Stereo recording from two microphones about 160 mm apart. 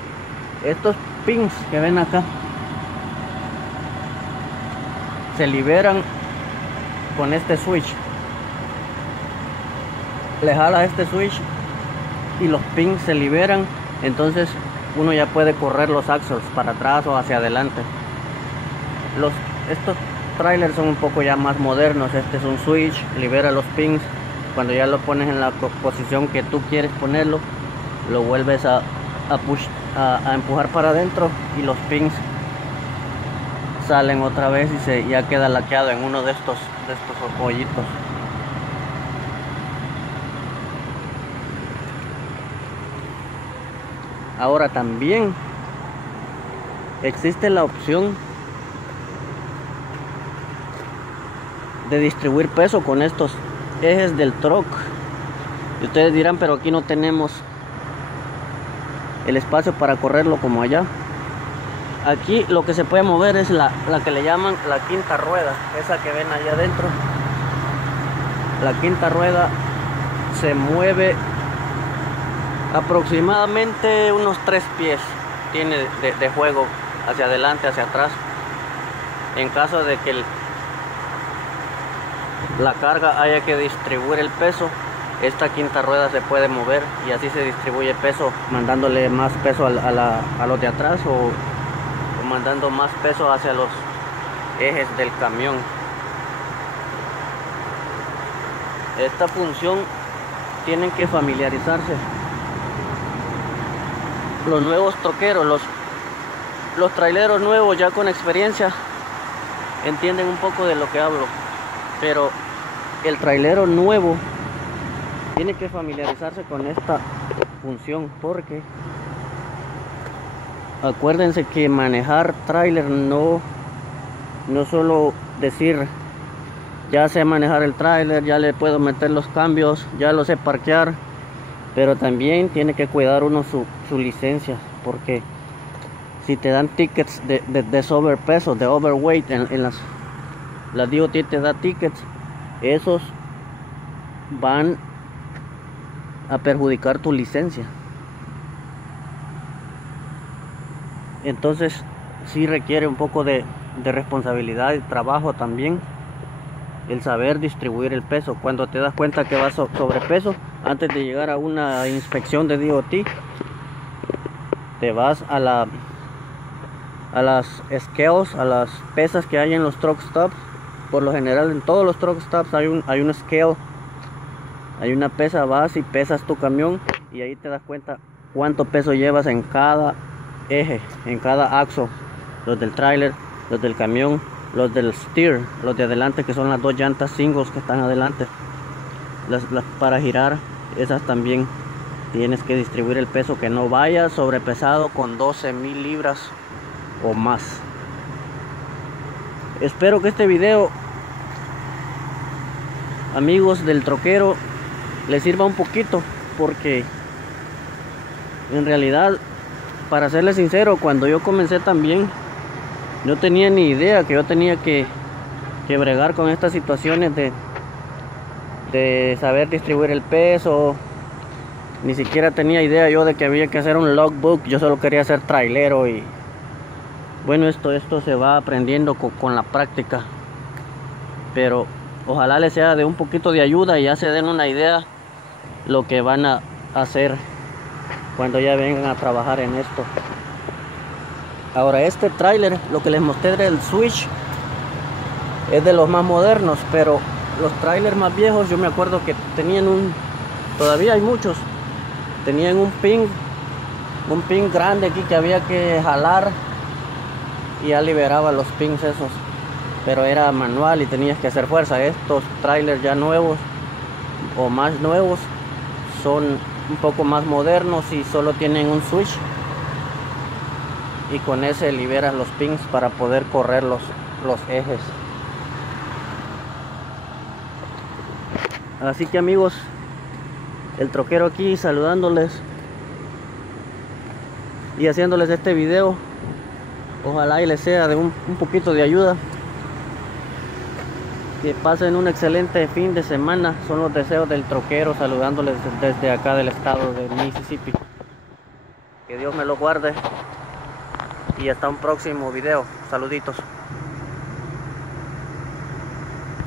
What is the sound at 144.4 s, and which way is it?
Speech, 20° left (ahead or behind).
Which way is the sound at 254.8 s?
60° right (ahead or behind).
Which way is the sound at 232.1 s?
40° left (ahead or behind).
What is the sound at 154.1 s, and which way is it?
Speech, 10° right (ahead or behind).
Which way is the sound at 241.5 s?
10° right (ahead or behind).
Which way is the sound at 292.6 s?
15° left (ahead or behind).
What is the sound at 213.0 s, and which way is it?
Speech, 40° left (ahead or behind).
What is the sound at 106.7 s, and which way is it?
Speech, 35° left (ahead or behind).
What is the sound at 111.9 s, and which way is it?
Speech, 30° left (ahead or behind).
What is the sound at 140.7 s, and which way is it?
Speech, 30° left (ahead or behind).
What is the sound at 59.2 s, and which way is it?
Speech, 15° left (ahead or behind).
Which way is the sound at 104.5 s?
35° left (ahead or behind).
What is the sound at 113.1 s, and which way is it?
Speech, 15° left (ahead or behind).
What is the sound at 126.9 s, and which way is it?
Speech, 10° left (ahead or behind).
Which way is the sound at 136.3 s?
20° left (ahead or behind).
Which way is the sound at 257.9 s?
10° right (ahead or behind).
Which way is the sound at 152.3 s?
20° left (ahead or behind).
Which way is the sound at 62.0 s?
35° left (ahead or behind).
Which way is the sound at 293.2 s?
25° left (ahead or behind).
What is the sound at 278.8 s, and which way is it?
Speech, 10° left (ahead or behind).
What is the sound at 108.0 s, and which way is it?
Speech, 30° left (ahead or behind).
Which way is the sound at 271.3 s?
20° right (ahead or behind).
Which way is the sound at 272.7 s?
10° right (ahead or behind).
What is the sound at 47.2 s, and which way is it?
Speech, 15° left (ahead or behind).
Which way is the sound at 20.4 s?
10° left (ahead or behind).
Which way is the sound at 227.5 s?
45° left (ahead or behind).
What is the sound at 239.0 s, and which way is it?
Speech, 10° right (ahead or behind).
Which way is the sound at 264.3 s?
10° right (ahead or behind).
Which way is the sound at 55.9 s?
35° left (ahead or behind).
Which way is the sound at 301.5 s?
5° right (ahead or behind).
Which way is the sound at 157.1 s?
5° left (ahead or behind).